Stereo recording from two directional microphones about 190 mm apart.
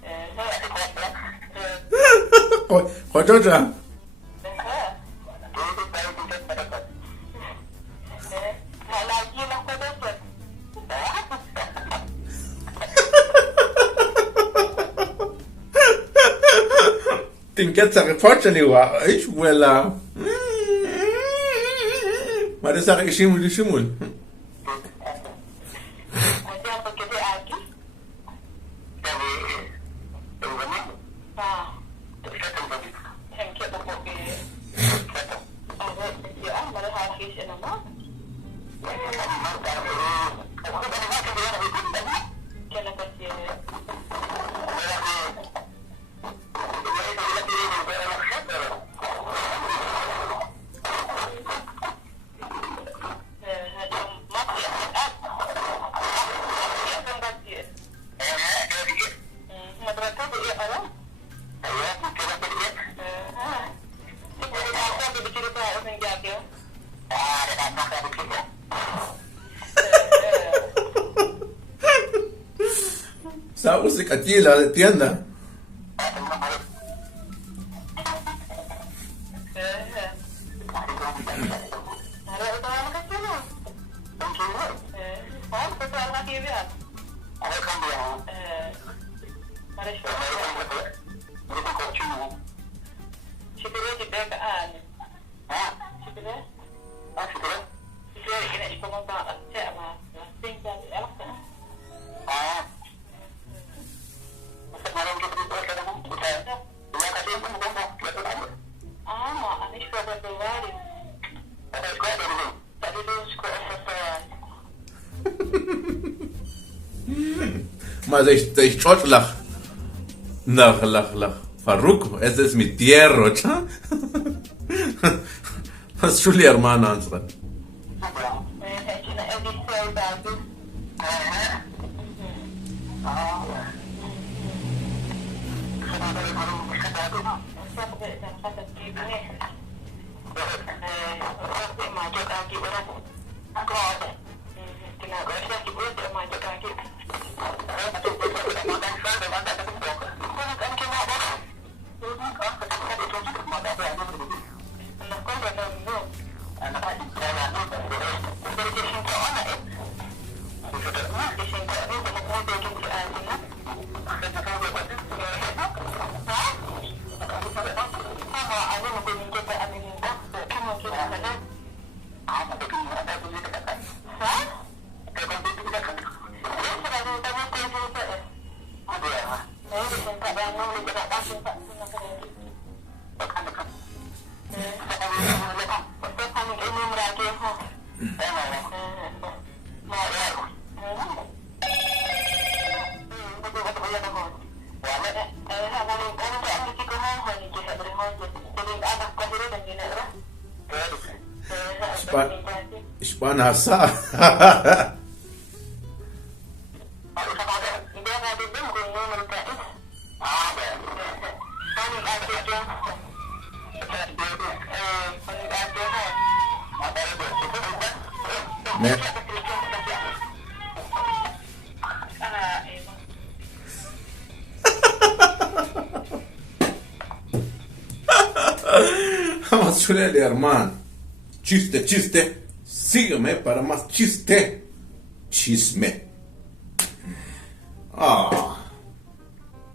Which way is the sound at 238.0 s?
Centre (ahead or behind).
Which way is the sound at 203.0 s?
5° left (ahead or behind).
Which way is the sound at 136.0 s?
15° left (ahead or behind).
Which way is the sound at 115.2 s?
Centre (ahead or behind).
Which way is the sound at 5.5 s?
15° left (ahead or behind).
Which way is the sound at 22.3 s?
Centre (ahead or behind).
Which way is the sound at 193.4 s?
15° left (ahead or behind).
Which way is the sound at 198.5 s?
10° left (ahead or behind).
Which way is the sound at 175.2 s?
5° left (ahead or behind).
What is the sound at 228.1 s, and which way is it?
Gasp, centre (ahead or behind).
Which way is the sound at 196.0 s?
15° left (ahead or behind).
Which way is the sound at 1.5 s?
Centre (ahead or behind).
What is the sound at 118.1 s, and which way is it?
A man's voice, centre (ahead or behind).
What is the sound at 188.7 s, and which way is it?
Music, 5° left (ahead or behind).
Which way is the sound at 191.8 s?
15° left (ahead or behind).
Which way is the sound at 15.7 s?
5° left (ahead or behind).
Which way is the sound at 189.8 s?
5° left (ahead or behind).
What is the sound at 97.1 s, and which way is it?
Music, 10° left (ahead or behind).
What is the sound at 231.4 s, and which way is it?
Speech, 5° right (ahead or behind).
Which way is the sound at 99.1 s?
10° left (ahead or behind).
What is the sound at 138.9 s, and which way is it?
Dishes, 15° left (ahead or behind).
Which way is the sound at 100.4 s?
5° left (ahead or behind).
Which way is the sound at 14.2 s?
Centre (ahead or behind).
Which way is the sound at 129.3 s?
15° left (ahead or behind).